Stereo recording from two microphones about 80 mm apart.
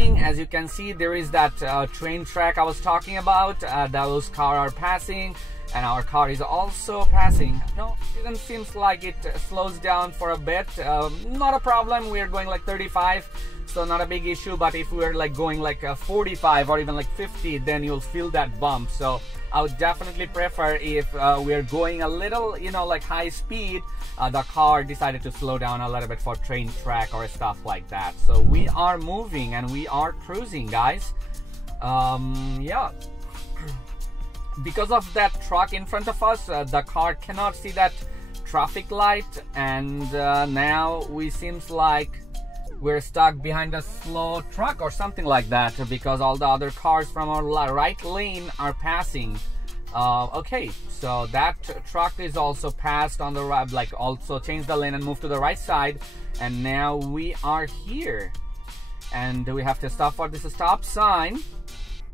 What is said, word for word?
As you can see, there is that uh, train track I was talking about. Uh, those cars are passing, and our car is also passing. No, it seems like it slows down for a bit. Um, not a problem. We are going like thirty-five, so not a big issue. But if we are like going like a forty-five or even like fifty, then you'll feel that bump. So I would definitely prefer if uh, we're going a little, you know, like high speed, uh, the car decided to slow down a little bit for train track or stuff like that. So we are moving and we are cruising, guys. Um, yeah. Because of that truck in front of us, uh, the car cannot see that traffic light, and uh, now we seems like we're stuck behind a slow truck or something like that, because all the other cars from our right lane are passing. Uh, okay, so that truck is also passed on the right, like also changed the lane and moved to the right side, and now we are here, and we have to stop for this stop sign.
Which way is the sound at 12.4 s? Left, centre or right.
Right.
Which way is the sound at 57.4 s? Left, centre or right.
Centre.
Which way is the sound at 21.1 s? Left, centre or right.
Right.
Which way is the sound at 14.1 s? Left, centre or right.
Right.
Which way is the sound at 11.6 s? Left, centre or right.
Right.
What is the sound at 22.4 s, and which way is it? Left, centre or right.
Speech, right.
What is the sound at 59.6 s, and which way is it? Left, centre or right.
Speech, right.